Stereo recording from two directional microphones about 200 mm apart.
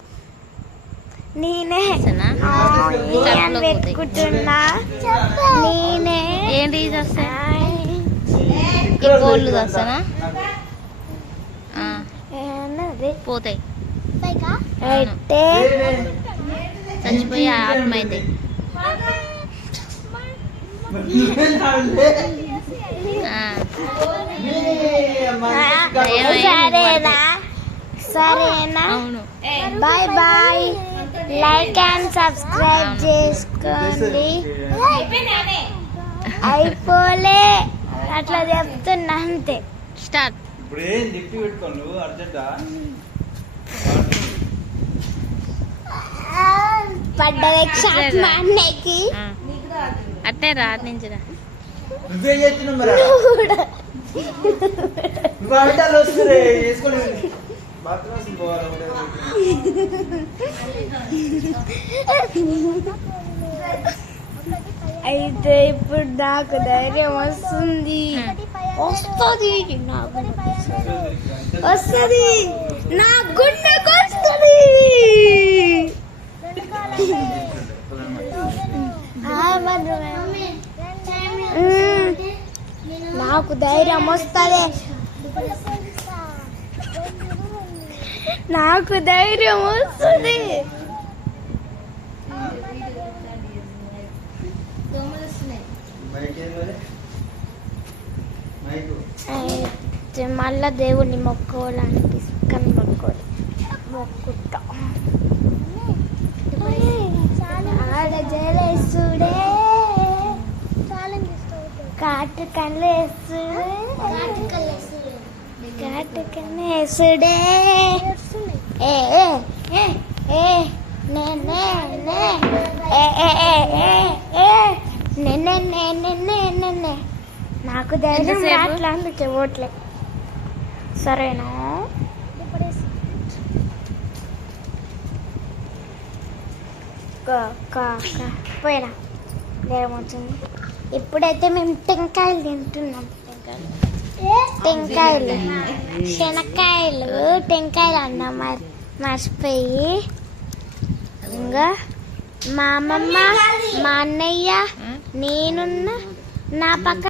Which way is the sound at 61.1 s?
25° left (ahead or behind).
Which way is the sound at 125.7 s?
25° left (ahead or behind).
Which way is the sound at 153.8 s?
5° left (ahead or behind).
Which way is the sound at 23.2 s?
Centre (ahead or behind).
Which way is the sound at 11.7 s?
5° left (ahead or behind).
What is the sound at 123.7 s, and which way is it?
Babbling, 35° left (ahead or behind).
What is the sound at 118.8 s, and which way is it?
A child's voice, 30° left (ahead or behind).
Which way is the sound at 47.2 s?
20° left (ahead or behind).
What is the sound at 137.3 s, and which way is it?
A child's voice, 10° left (ahead or behind).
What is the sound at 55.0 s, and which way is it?
Child singing, 10° left (ahead or behind).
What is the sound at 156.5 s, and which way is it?
A child's voice, 10° left (ahead or behind).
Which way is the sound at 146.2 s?
20° left (ahead or behind).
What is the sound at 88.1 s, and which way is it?
Speech, 10° left (ahead or behind).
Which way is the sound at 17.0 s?
Centre (ahead or behind).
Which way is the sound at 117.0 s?
40° left (ahead or behind).